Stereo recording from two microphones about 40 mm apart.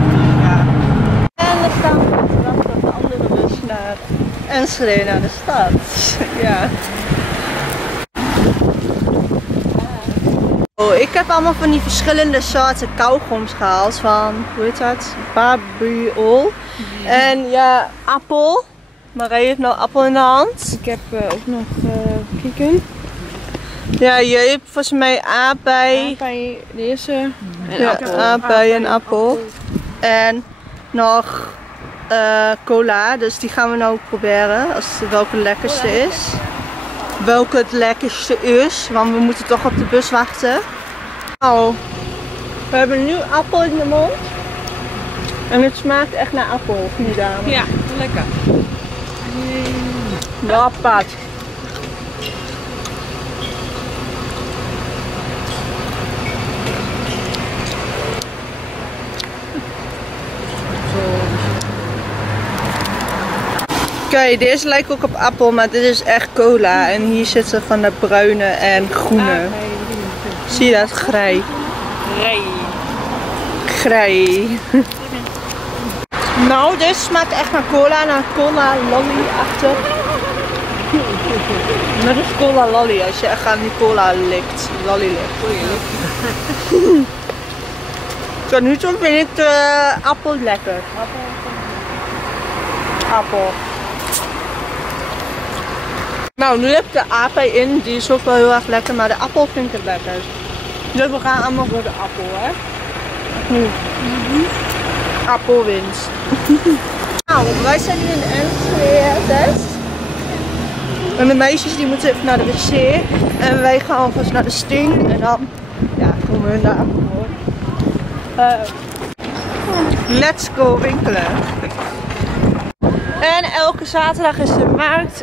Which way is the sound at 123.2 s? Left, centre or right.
Centre.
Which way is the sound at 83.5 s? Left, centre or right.
Centre.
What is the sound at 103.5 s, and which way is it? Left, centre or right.
Speech, left.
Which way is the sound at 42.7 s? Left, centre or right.
Left.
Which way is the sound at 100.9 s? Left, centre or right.
Centre.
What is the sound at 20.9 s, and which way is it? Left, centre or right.
Speech, centre.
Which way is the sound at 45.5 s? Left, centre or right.
Left.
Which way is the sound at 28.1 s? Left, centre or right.
Centre.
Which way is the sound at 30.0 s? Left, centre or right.
Right.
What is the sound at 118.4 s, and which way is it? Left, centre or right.
Speech, left.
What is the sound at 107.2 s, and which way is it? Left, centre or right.
Speech, centre.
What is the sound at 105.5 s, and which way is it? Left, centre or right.
Speech, left.